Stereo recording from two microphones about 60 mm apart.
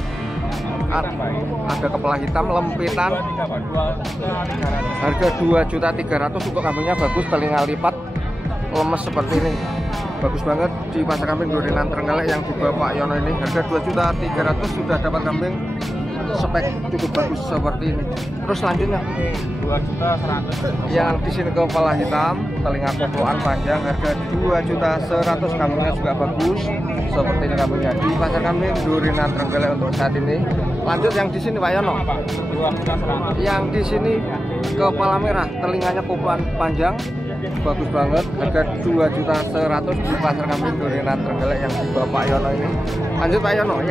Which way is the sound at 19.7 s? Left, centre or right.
Left.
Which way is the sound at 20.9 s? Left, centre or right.
Centre.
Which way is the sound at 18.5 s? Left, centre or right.
Centre.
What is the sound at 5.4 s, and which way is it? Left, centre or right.
Speech, right.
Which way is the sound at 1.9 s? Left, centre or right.
Centre.